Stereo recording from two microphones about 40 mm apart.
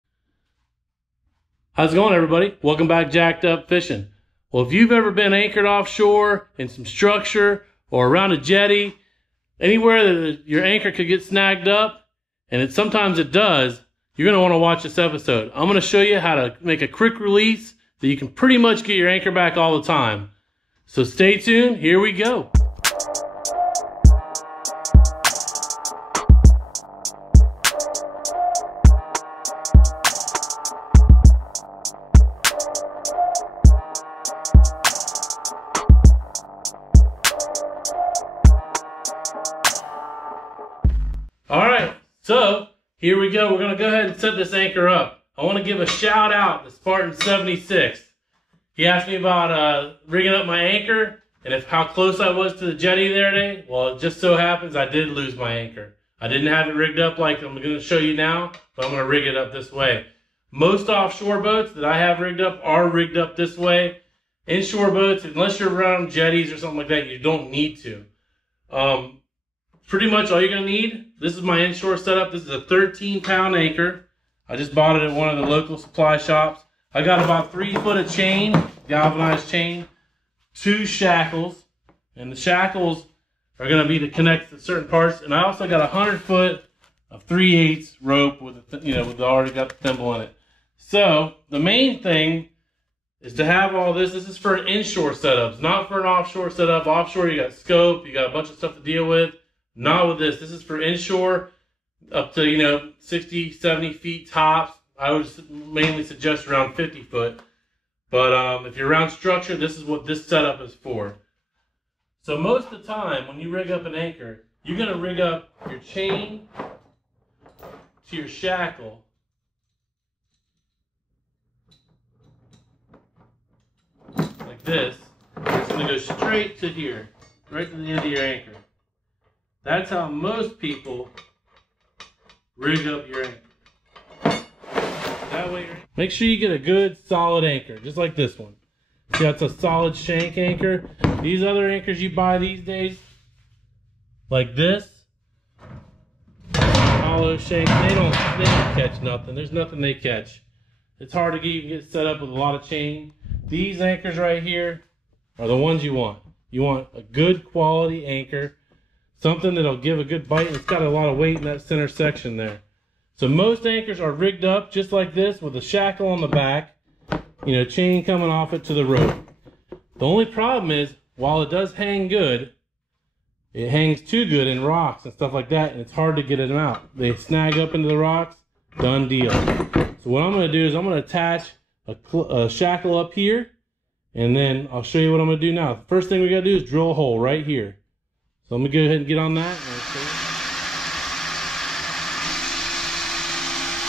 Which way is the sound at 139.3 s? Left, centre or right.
Left.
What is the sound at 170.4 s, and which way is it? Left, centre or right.
Speech, left.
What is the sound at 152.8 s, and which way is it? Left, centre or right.
A man's voice, left.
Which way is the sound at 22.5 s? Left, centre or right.
Centre.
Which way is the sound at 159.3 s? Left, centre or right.
Left.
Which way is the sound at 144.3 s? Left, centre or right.
Left.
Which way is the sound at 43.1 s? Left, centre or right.
Left.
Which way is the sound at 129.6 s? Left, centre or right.
Left.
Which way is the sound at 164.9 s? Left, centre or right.
Left.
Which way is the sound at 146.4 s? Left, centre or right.
Centre.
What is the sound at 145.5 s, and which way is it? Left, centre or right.
Slam, centre.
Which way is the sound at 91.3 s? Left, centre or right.
Centre.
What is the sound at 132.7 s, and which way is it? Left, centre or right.
Speech, centre.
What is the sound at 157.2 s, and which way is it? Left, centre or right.
Speech, left.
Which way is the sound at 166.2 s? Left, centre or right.
Left.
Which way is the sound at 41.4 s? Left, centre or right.
Centre.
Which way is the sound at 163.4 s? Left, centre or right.
Left.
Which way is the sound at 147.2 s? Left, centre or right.
Left.